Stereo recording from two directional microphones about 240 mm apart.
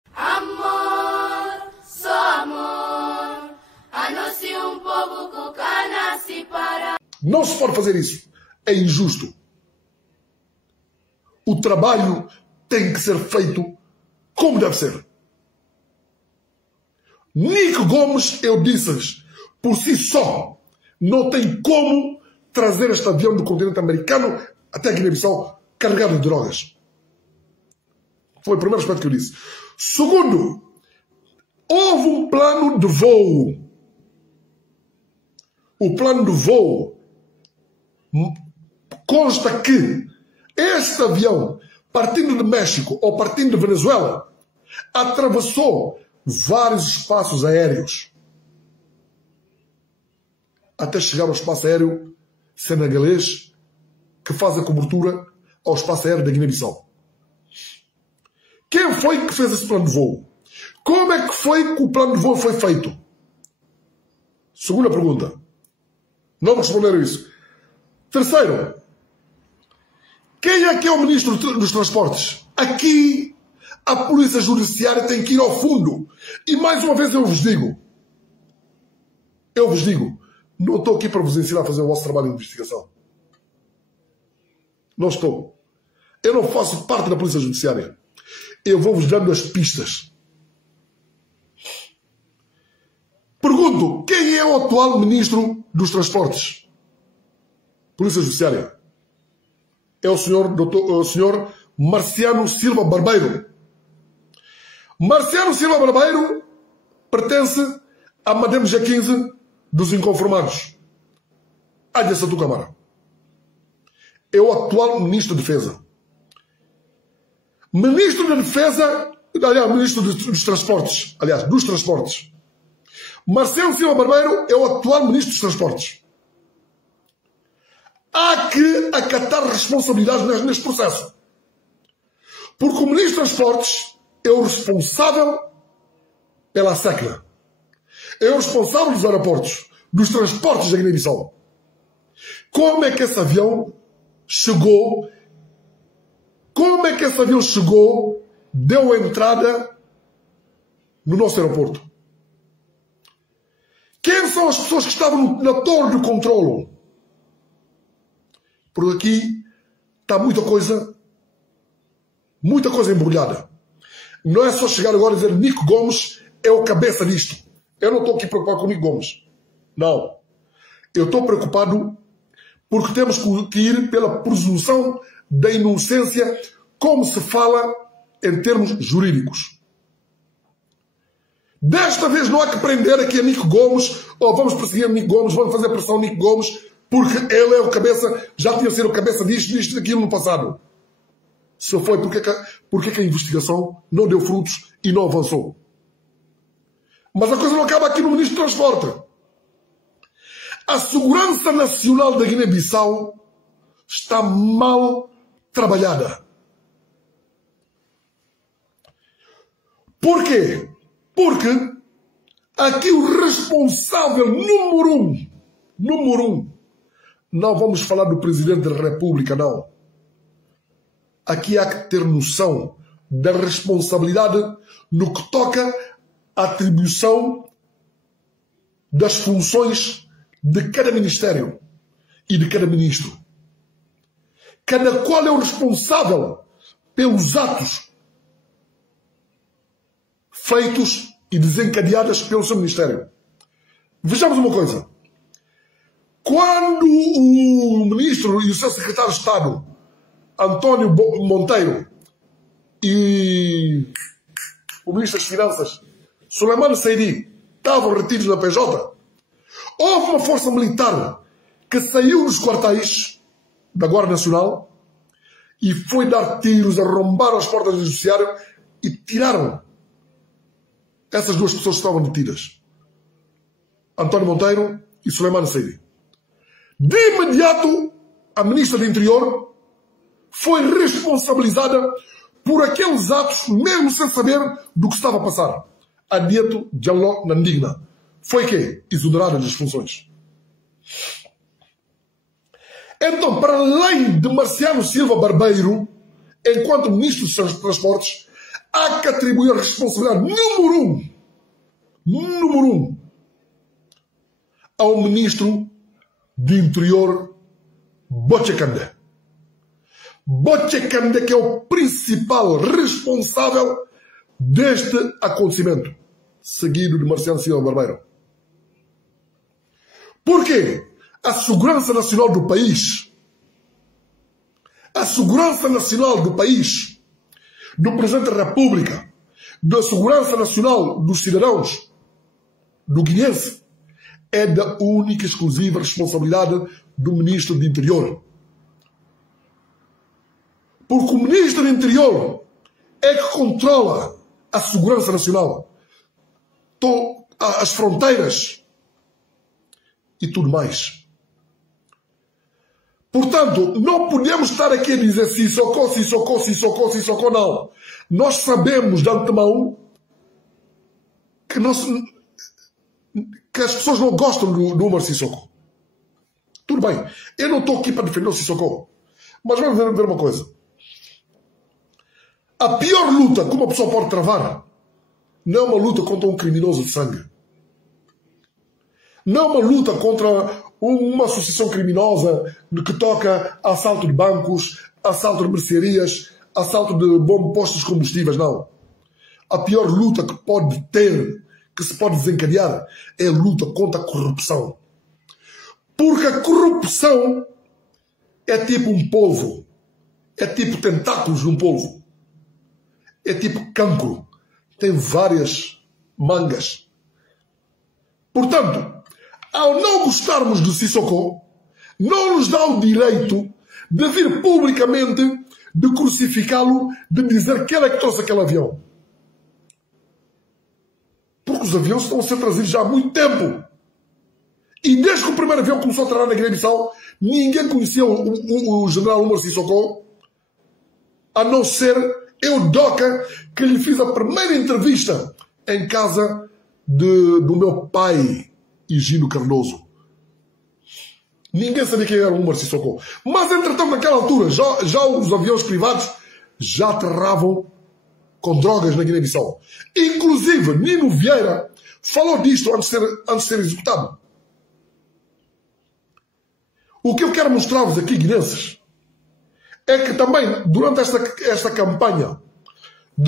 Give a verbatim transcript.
Amor, so amor, anuncie um povo que cana se para. Não se pode fazer isso. É injusto. O trabalho tem que ser feito como deve ser. Nick Gomes, eu disse, por si só, não tem como trazer este avião do continente americano até a Guiné-Bissau carregado de drogas. Foi o primeiro aspecto que eu disse. Segundo, houve um plano de voo. O plano de voo consta que este avião, partindo de México ou partindo de Venezuela, atravessou vários espaços aéreos até chegar ao espaço aéreo senegalês, que faz a cobertura ao espaço aéreo da Guiné-Bissau. Quem foi que fez esse plano de voo? Como é que foi que o plano de voo foi feito? Segunda pergunta. Não me responderam isso. Terceiro. Quem é que é o ministro dos transportes? Aqui a polícia judiciária tem que ir ao fundo. E mais uma vez eu vos digo. Eu vos digo. Não estou aqui para vos ensinar a fazer o vosso trabalho de investigação. Não estou. Eu não faço parte da polícia judiciária. Eu vou-vos dando as pistas. Pergunto, quem é o atual ministro dos transportes? Polícia judiciária. É o senhor, doutor, o senhor Marciano Silva Barbeiro. Marciano Silva Barbeiro pertence a Madame G quinze dos inconformados. Adja Satu Camara. É o atual ministro de Defesa. Ministro da Defesa, aliás, ministro dos, dos Transportes, aliás, dos Transportes. Marciano Silva Barbeiro é o atual ministro dos Transportes. Há que acatar responsabilidades neste, neste processo. Porque o ministro dos Transportes é o responsável pela SECNA. É o responsável dos aeroportos, dos transportes da Guiné-Bissau. Como é que esse avião chegou? Como é que esse avião chegou, deu a entrada no nosso aeroporto? Quem são as pessoas que estavam na torre de controle? Porque aqui está muita coisa, muita coisa embrulhada. Não é só chegar agora e dizer Nick Gomes é o cabeça disto. Eu não estou aqui preocupado com o Nick Gomes. Não. Eu estou preocupado porque temos que ir pela presunção da inocência, como se fala em termos jurídicos. Desta vez não há que prender aqui a Nick Gomes, ou vamos perseguir a Nick Gomes, vamos fazer pressão a Nick Gomes, porque ele é o cabeça, já tinha sido o cabeça disto, disto, daquilo no passado. Se foi, porque que, porque que a investigação não deu frutos e não avançou? Mas a coisa não acaba aqui no Ministro do Transporte. A segurança nacional da Guiné-Bissau está mal trabalhada. Porquê? Porque aqui o responsável número um, número um, não vamos falar do Presidente da República, não. Aqui há que ter noção da responsabilidade no que toca à atribuição das funções de cada ministério e de cada ministro. Cada qual é o responsável pelos atos feitos e desencadeadas pelo seu ministério. Vejamos uma coisa. Quando o ministro e o seu secretário de Estado, António Monteiro, e o ministro das Finanças, Suleiman Seiri, estavam retidos na P J, houve uma força militar que saiu dos quartéis da Guarda Nacional e foi dar tiros, arrombaram as portas do judiciário e tiraram essas duas pessoas que estavam detidas. António Monteiro e Suleiman Seiri. De imediato, a ministra do Interior foi responsabilizada por aqueles atos, mesmo sem saber do que estava a passar. Adieto Jallo Nandigna. Foi quê? Exonerada das funções. Então, para além de Marciano Silva Barbeiro, enquanto ministro dos Transportes, há que atribuir a responsabilidade número um, número um, ao ministro de Interior, Bocekande. Bocekande, que é o principal responsável deste acontecimento, seguido de Marciano Silva Barbeiro. Porquê? A segurança nacional do país, a segurança nacional do país, do Presidente da República, da segurança nacional dos cidadãos, do guinense, é da única e exclusiva responsabilidade do Ministro do Interior. Porque o Ministro do Interior é que controla a segurança nacional, as fronteiras e tudo mais. Portanto, não podemos estar aqui a dizer se socorro, se socorro, se socorro, se socorro, não. Nós sabemos de antemão que, nós, que as pessoas não gostam do, do Omar Sissoko. Tudo bem, eu não estou aqui para defender o Sissoko. Mas vamos ver, ver uma coisa. A pior luta que uma pessoa pode travar não é uma luta contra um criminoso de sangue. Não é uma luta contra uma associação criminosa que toca assalto de bancos, assalto de mercearias, assalto de bom postos de combustíveis, não. A pior luta que pode ter, que se pode desencadear, é a luta contra a corrupção. Porque a corrupção é tipo um polvo, é tipo tentáculos de um polvo, é tipo cancro, tem várias mangas. Portanto, ao não gostarmos do Sissoko, não nos dá o direito de vir publicamente, de crucificá-lo, de dizer que ele é que trouxe aquele avião. Porque os aviões estão a ser trazidos já há muito tempo. E desde que o primeiro avião começou a entrar na Guiné-Bissau, ninguém conhecia o, o, o general Omar Sissoko, a não ser eu, Doca, que lhe fiz a primeira entrevista em casa de, do meu pai, Higino Cardoso. Ninguém sabia quem era o Omar Sissoko. Mas, entretanto, naquela altura, já, já os aviões privados já aterravam com drogas na Guiné-Bissau. Inclusive, Nino Vieira falou disto antes de ser, antes de ser executado. O que eu quero mostrar-vos aqui, guinenses, é que também, durante esta, esta campanha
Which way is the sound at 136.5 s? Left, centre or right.
Centre.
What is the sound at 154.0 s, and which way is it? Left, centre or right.
Speech, centre.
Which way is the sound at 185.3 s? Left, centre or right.
Centre.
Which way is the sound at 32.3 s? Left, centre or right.
Centre.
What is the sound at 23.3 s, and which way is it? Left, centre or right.
Speech, centre.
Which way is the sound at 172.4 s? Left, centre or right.
Centre.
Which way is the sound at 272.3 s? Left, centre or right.
Centre.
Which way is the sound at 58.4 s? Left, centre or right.
Centre.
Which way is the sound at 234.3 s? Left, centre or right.
Centre.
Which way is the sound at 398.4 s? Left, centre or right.
Centre.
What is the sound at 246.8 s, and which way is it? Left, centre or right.
Music, centre.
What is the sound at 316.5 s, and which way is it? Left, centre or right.
Speech, centre.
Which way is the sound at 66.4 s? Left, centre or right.
Centre.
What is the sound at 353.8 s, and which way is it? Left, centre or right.
Speech, centre.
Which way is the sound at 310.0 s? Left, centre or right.
Centre.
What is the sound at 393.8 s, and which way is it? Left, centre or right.
A man's voice, centre.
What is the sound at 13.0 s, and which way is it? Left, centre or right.
Music, centre.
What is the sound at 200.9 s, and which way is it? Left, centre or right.
A woman's voice, centre.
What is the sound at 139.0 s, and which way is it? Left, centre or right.
Speech, centre.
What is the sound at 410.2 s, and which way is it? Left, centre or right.
A woman's voice, centre.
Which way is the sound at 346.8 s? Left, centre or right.
Centre.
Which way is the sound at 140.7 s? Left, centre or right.
Centre.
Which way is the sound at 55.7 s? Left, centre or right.
Centre.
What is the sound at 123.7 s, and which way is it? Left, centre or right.
Speech, centre.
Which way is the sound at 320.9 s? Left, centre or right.
Centre.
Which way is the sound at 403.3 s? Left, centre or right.
Centre.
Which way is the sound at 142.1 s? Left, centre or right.
Centre.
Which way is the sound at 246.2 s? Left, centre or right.
Centre.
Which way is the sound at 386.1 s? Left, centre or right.
Centre.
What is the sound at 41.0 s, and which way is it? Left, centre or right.
A woman's voice, centre.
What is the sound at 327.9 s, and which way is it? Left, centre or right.
Speech, centre.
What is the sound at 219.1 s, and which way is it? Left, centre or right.
A man's voice, centre.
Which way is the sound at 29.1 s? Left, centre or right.
Centre.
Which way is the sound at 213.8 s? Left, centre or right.
Centre.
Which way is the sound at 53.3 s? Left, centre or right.
Centre.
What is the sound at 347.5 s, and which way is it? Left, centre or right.
Speech, centre.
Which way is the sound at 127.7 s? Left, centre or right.
Centre.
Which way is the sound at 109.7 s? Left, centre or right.
Centre.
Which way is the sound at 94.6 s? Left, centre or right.
Centre.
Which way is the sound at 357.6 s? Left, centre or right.
Centre.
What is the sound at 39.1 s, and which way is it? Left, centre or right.
Speech, centre.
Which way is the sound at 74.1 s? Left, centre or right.
Centre.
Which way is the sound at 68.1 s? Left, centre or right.
Centre.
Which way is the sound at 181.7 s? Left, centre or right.
Centre.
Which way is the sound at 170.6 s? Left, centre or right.
Centre.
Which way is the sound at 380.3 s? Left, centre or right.
Centre.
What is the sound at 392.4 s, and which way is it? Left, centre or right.
Speech, centre.